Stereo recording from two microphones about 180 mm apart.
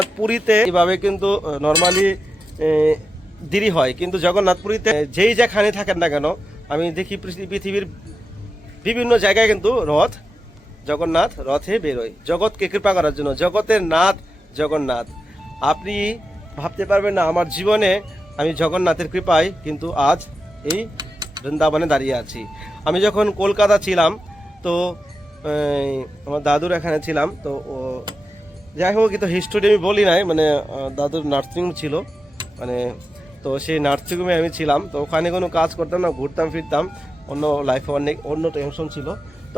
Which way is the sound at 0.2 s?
10° right (ahead or behind).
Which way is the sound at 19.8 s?
5° right (ahead or behind).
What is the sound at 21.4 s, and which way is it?
Speech, centre (ahead or behind).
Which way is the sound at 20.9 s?
25° right (ahead or behind).